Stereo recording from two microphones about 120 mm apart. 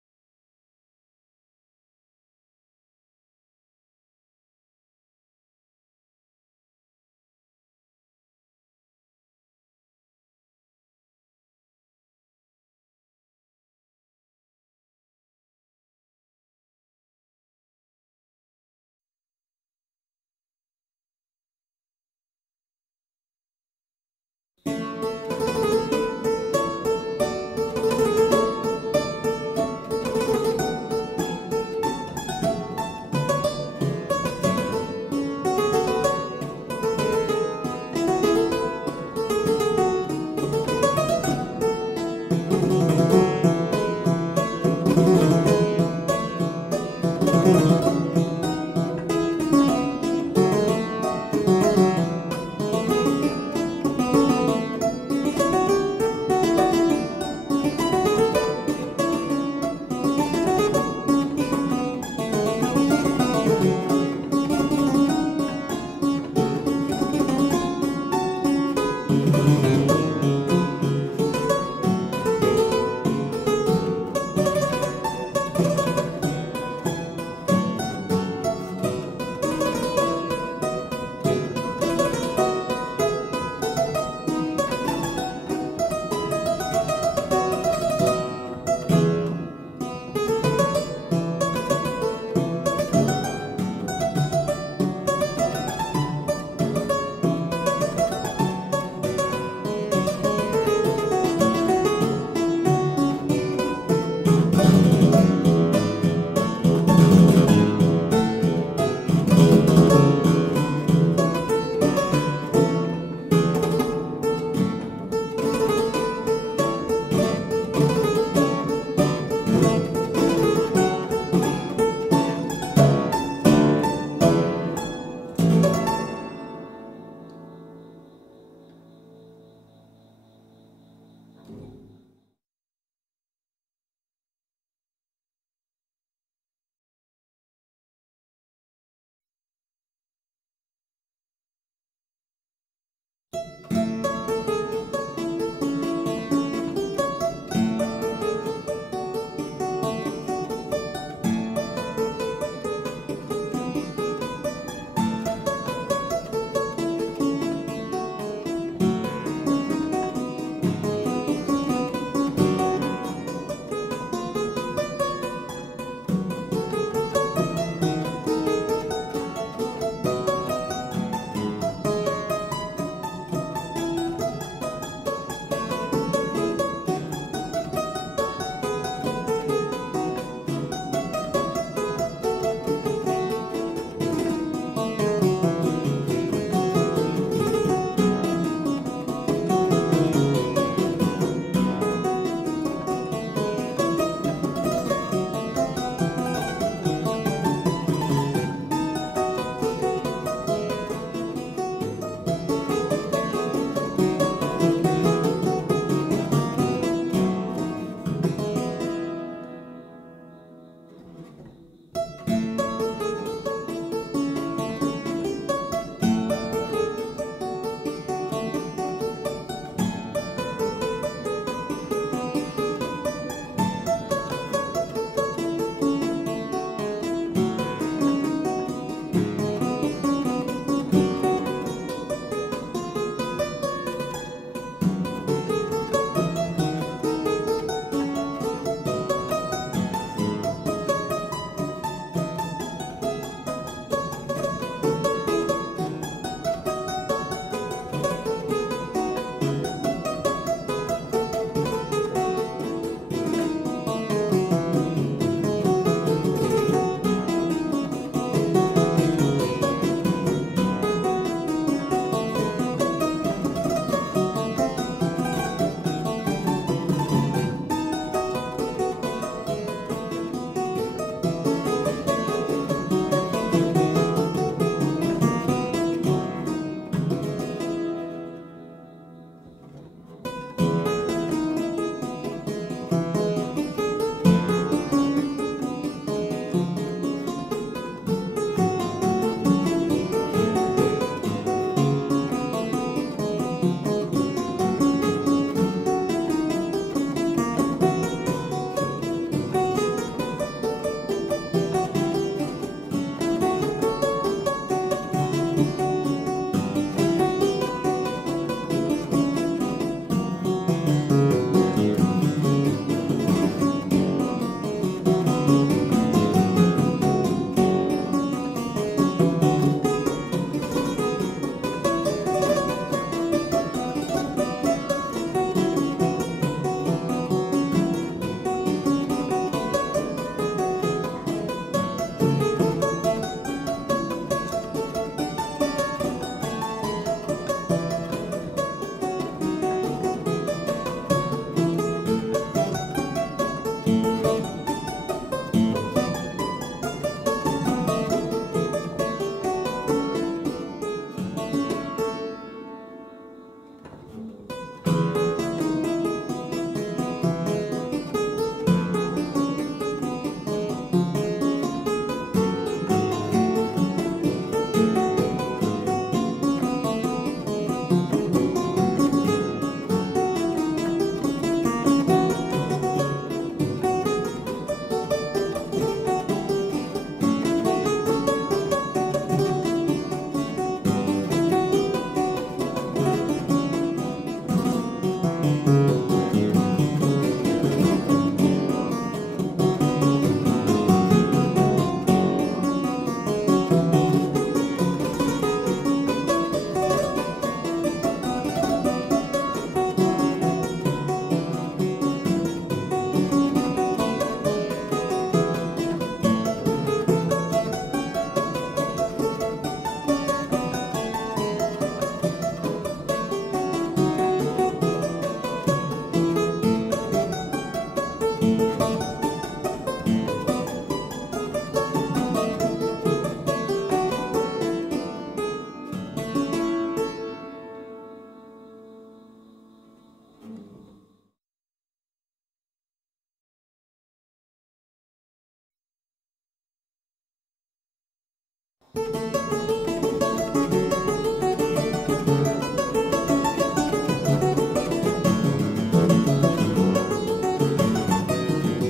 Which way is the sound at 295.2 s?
45° right (ahead or behind).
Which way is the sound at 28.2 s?
20° right (ahead or behind).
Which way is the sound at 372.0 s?
25° right (ahead or behind).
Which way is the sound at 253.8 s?
20° right (ahead or behind).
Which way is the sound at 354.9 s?
25° right (ahead or behind).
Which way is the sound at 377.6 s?
25° right (ahead or behind).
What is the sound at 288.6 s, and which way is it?
Harpsichord, 30° right (ahead or behind).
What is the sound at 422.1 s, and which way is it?
Music, 20° right (ahead or behind).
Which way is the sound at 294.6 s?
30° right (ahead or behind).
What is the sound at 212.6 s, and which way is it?
Music, 30° right (ahead or behind).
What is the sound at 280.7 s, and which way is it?
Music, 25° right (ahead or behind).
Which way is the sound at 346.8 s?
30° right (ahead or behind).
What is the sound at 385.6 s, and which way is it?
Music, 15° right (ahead or behind).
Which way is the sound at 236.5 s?
25° right (ahead or behind).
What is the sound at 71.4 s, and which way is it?
Music, 30° right (ahead or behind).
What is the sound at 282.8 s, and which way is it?
Music, 30° right (ahead or behind).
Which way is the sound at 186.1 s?
30° right (ahead or behind).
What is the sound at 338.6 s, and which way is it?
Music, 25° right (ahead or behind).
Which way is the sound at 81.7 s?
20° right (ahead or behind).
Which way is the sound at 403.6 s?
25° right (ahead or behind).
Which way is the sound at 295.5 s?
25° right (ahead or behind).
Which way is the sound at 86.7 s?
20° right (ahead or behind).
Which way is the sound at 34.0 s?
25° right (ahead or behind).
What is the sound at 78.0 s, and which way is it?
Music, 20° right (ahead or behind).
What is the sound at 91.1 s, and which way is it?
Music, 25° right (ahead or behind).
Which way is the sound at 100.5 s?
20° right (ahead or behind).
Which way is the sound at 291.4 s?
35° right (ahead or behind).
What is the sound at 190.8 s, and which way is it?
Music, 20° right (ahead or behind).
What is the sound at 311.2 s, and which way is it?
Music, 20° right (ahead or behind).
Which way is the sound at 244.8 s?
30° right (ahead or behind).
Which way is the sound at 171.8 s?
30° right (ahead or behind).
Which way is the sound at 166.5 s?
25° right (ahead or behind).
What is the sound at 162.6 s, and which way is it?
Music, 25° right (ahead or behind).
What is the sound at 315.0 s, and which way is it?
Music, 25° right (ahead or behind).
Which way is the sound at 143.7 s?
25° right (ahead or behind).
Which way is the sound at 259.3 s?
20° right (ahead or behind).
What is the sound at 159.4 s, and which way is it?
Music, 35° right (ahead or behind).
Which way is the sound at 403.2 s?
45° right (ahead or behind).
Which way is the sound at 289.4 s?
50° right (ahead or behind).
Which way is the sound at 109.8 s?
20° right (ahead or behind).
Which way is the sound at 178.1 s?
25° right (ahead or behind).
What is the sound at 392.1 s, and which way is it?
Music, 40° right (ahead or behind).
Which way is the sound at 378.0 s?
25° right (ahead or behind).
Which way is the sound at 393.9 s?
30° right (ahead or behind).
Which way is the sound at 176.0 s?
25° right (ahead or behind).